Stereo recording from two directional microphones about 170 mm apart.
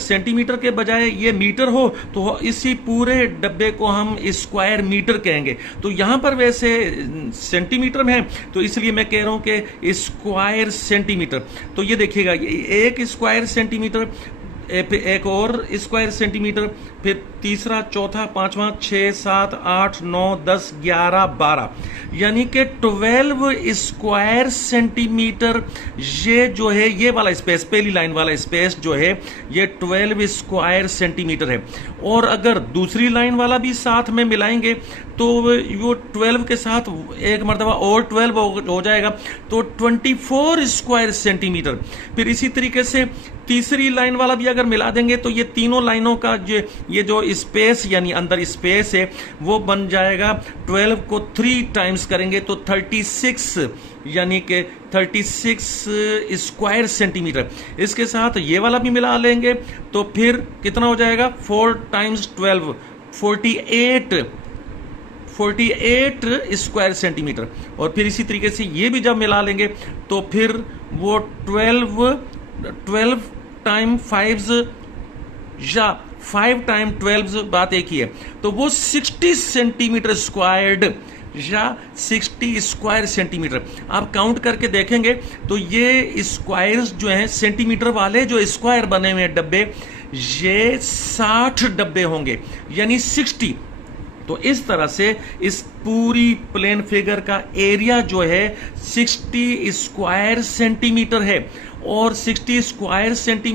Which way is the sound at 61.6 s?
45° left (ahead or behind).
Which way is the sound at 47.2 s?
50° left (ahead or behind).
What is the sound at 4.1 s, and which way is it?
Speech, 55° left (ahead or behind).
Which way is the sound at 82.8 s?
40° left (ahead or behind).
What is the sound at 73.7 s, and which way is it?
Speech, 45° left (ahead or behind).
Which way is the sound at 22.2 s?
50° left (ahead or behind).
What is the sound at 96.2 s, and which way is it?
Speech, 50° left (ahead or behind).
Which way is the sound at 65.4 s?
45° left (ahead or behind).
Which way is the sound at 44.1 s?
45° left (ahead or behind).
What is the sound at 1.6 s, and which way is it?
Speech, 15° left (ahead or behind).